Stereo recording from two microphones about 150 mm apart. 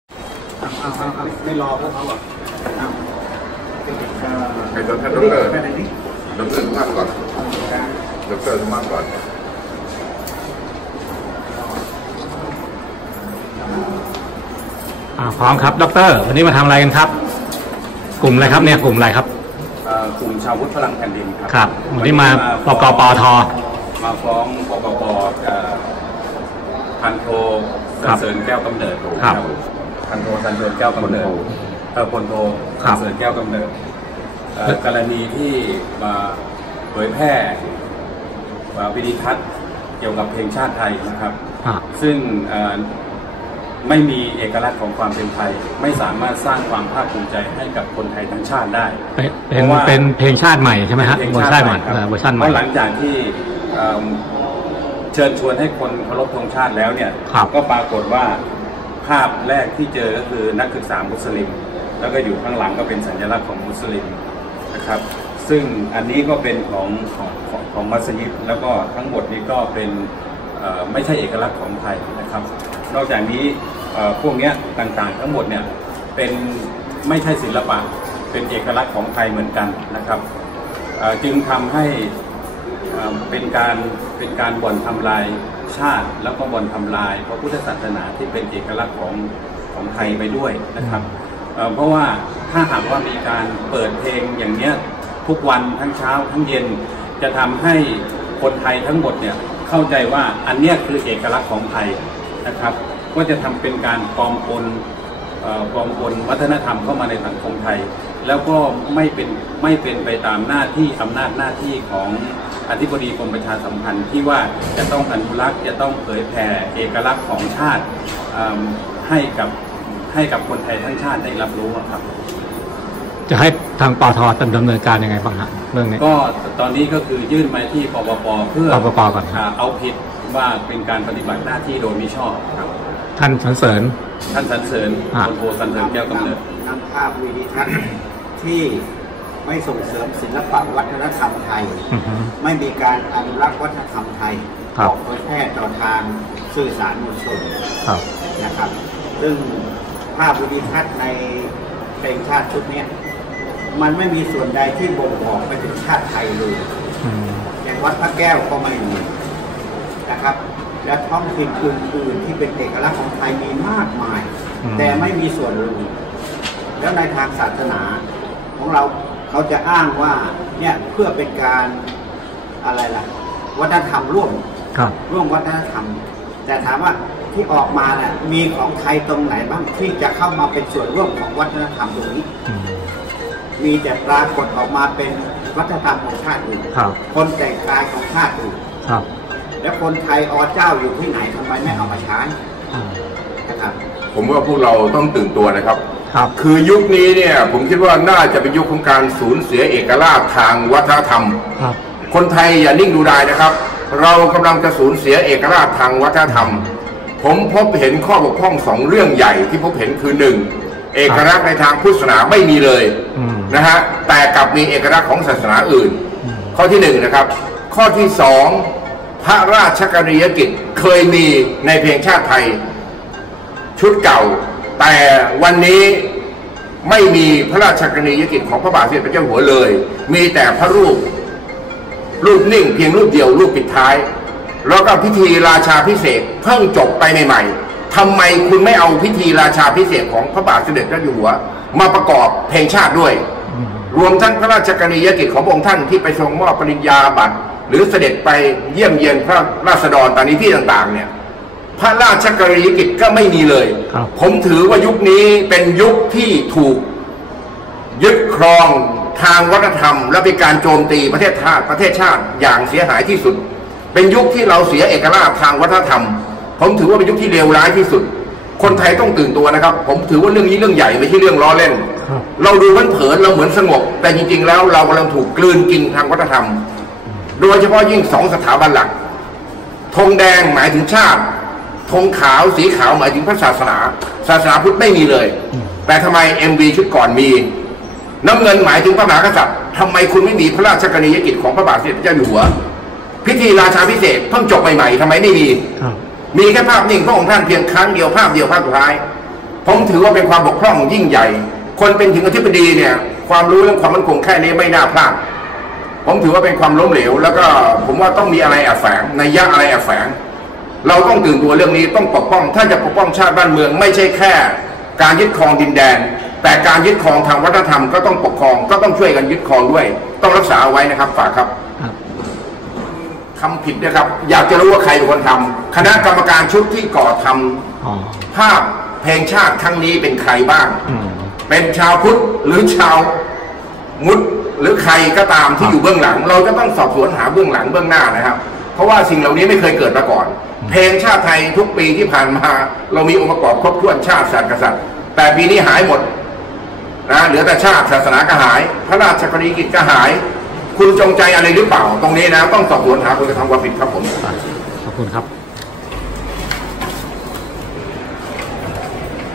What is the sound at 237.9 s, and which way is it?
A man's voice, centre (ahead or behind).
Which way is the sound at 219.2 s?
Centre (ahead or behind).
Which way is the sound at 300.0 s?
5° left (ahead or behind).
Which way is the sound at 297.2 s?
Centre (ahead or behind).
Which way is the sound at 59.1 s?
20° right (ahead or behind).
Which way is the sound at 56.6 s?
15° right (ahead or behind).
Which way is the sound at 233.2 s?
Centre (ahead or behind).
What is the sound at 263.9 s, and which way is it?
Speech, centre (ahead or behind).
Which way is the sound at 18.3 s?
10° right (ahead or behind).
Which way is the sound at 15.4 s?
15° right (ahead or behind).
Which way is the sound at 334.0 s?
Centre (ahead or behind).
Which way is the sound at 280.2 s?
Centre (ahead or behind).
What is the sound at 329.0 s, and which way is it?
A man's voice, 5° right (ahead or behind).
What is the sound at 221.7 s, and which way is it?
A man's voice, centre (ahead or behind).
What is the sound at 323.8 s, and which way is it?
A man's voice, centre (ahead or behind).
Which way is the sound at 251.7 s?
Centre (ahead or behind).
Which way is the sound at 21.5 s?
10° right (ahead or behind).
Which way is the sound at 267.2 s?
Centre (ahead or behind).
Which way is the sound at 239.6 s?
Centre (ahead or behind).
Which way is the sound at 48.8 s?
10° right (ahead or behind).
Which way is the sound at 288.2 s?
Centre (ahead or behind).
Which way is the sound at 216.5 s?
Centre (ahead or behind).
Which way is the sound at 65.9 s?
15° right (ahead or behind).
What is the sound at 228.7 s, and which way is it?
A man's voice, centre (ahead or behind).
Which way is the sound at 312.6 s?
Centre (ahead or behind).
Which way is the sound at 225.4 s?
5° right (ahead or behind).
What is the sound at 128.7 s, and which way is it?
A man's voice, 15° right (ahead or behind).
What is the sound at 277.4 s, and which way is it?
Speech, centre (ahead or behind).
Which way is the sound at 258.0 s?
5° left (ahead or behind).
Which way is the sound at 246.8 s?
5° right (ahead or behind).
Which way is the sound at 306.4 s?
Centre (ahead or behind).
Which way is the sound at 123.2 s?
10° right (ahead or behind).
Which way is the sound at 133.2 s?
10° right (ahead or behind).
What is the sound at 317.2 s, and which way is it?
A man's voice, centre (ahead or behind).